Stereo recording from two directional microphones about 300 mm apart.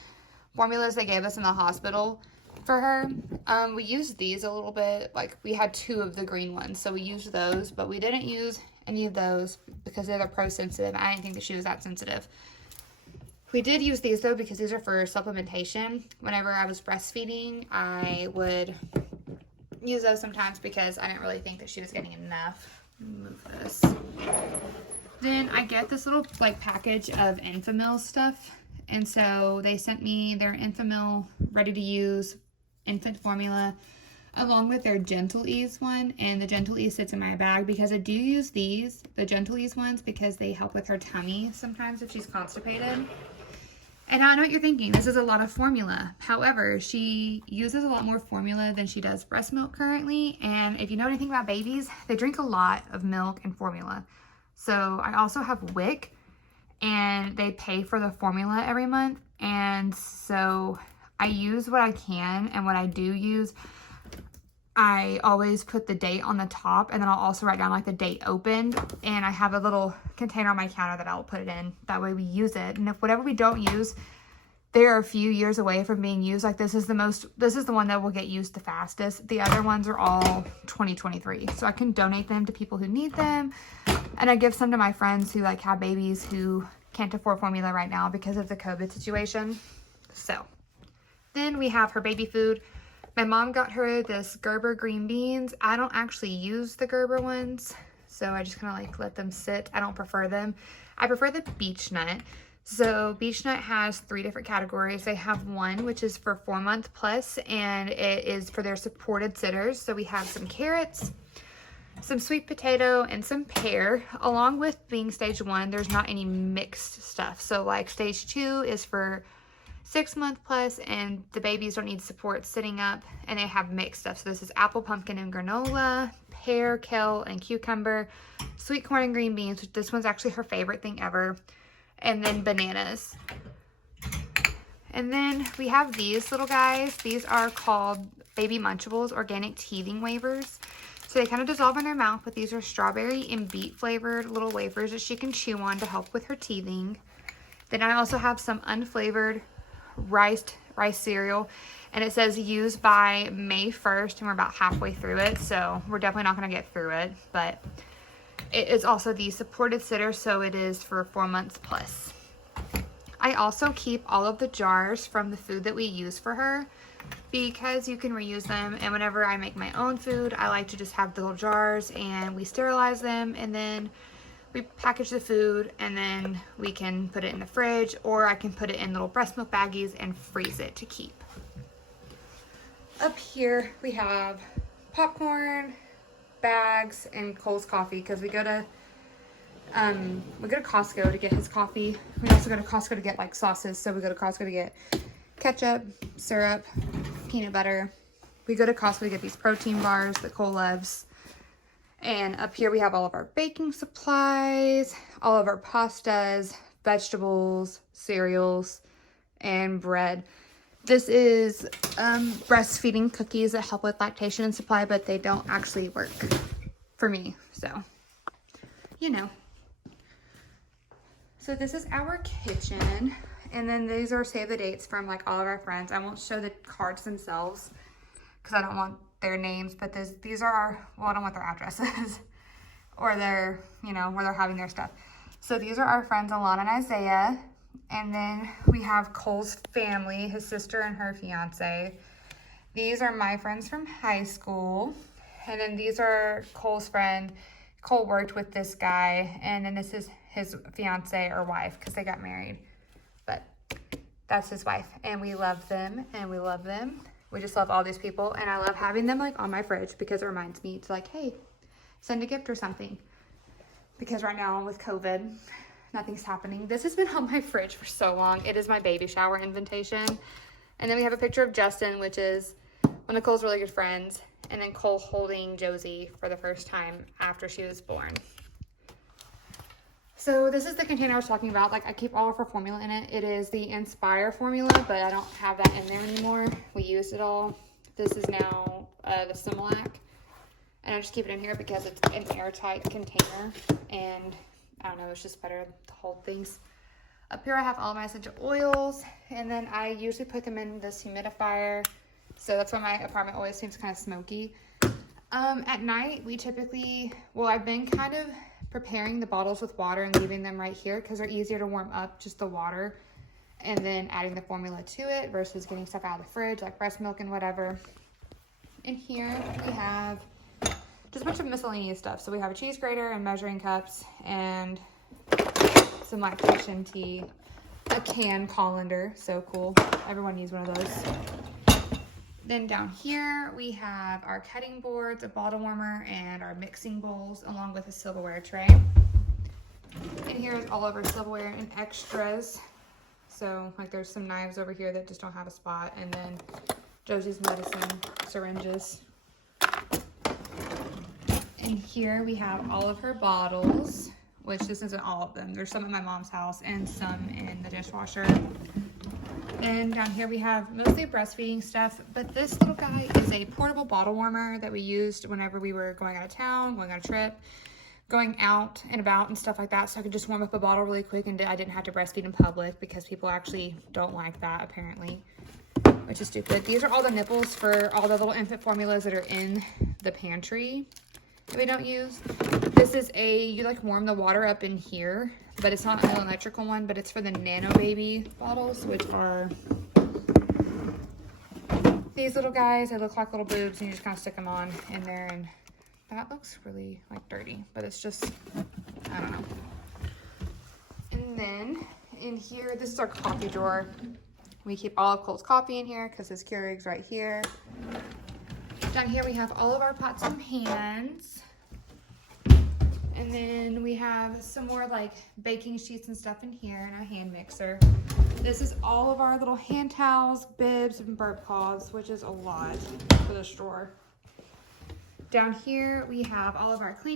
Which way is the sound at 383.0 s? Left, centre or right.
Right.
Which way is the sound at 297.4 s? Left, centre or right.
Centre.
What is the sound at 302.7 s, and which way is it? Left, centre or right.
A woman's voice, centre.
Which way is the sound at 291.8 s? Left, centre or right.
Centre.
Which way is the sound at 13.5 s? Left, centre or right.
Centre.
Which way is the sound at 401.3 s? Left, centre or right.
Centre.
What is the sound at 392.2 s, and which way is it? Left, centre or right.
Speech, right.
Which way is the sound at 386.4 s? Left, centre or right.
Right.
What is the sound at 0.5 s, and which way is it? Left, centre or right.
A woman's voice, centre.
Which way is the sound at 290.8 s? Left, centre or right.
Centre.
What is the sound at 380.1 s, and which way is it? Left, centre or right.
Speech, right.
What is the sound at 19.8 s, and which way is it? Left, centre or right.
A woman's voice, centre.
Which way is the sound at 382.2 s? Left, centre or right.
Centre.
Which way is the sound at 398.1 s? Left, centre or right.
Centre.